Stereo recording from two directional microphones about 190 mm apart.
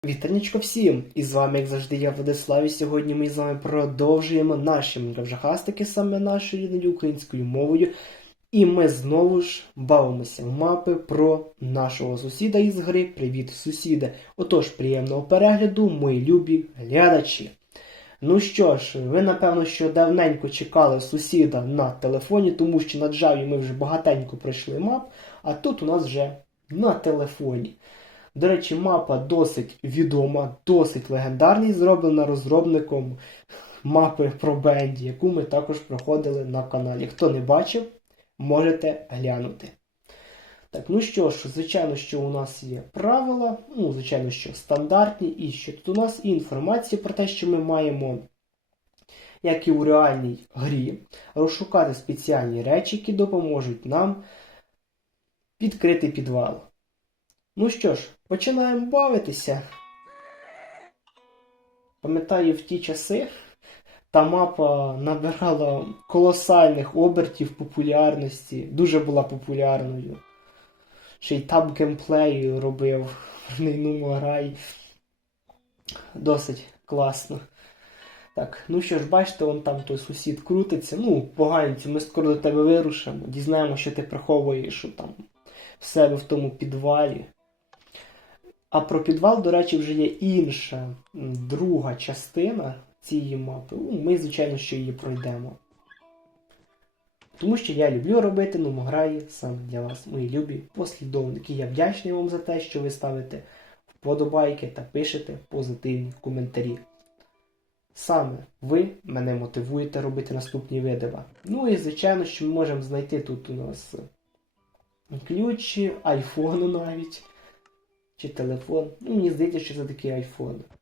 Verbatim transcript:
Вітанечко всім! І з вами, як завжди, я, Владислав, і сьогодні ми з вами продовжуємо наші майнкрафт-жахастики саме нашою рідною українською мовою. І ми знову ж бавимося в мапи про нашого сусіда із гри «Привіт, сусіде». Отож, приємного перегляду, мої любі глядачі. Ну що ж, ви напевно, що давненько чекали сусіда на телефоні, тому що на Джаві ми вже багатенько пройшли мап, а тут у нас вже на телефоні. До речі, мапа досить відома, досить легендарна і зроблена розробником мапи про Бенді, яку ми також проходили на каналі. Хто не бачив, можете глянути. Так, ну що ж, звичайно, що у нас є правила, ну, звичайно, що стандартні, і що тут у нас і інформація про те, що ми маємо, як і у реальній грі, розшукати спеціальні речі, які допоможуть нам відкрити підвал. Ну що ж, починаємо бавитися. Пам'ятаю, в ті часи та мапа набирала колосальних обертів популярності, дуже була популярною. Ще й таб геймплей робив в нейному грай. Досить класно. Так, ну що ж, бачите, вон там той сусід крутиться. Ну, поганцю, ми скоро до тебе вирушимо. Дізнаємо, що ти приховуєш там в себе в тому підвалі. А про підвал, до речі, вже є інша, друга частина цієї мапи. Ми, звичайно, що її пройдемо. Тому що я люблю робити номограї саме для вас, мої любі послідовники. Я вдячний вам за те, що ви ставите вподобайки та пишете позитивні коментарі. Саме ви мене мотивуєте робити наступні відео. Ну і, звичайно, що ми можемо знайти тут у нас ключі, айфону навіть. Чи телефон. Ну, мені здається, що це такий айфон.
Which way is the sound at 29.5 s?
50° left (ahead or behind).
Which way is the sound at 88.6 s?
45° left (ahead or behind).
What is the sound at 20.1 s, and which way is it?
Speech, 50° left (ahead or behind).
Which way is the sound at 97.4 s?
50° left (ahead or behind).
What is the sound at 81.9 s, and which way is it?
Speech, 45° left (ahead or behind).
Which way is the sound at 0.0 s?
45° left (ahead or behind).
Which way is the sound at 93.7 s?
50° left (ahead or behind).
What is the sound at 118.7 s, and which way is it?
Speech, 50° left (ahead or behind).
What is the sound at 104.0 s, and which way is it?
Speech, 50° left (ahead or behind).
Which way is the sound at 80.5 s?
50° left (ahead or behind).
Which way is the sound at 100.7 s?
50° left (ahead or behind).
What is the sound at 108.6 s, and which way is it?
Speech, 50° left (ahead or behind).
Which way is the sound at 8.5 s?
50° left (ahead or behind).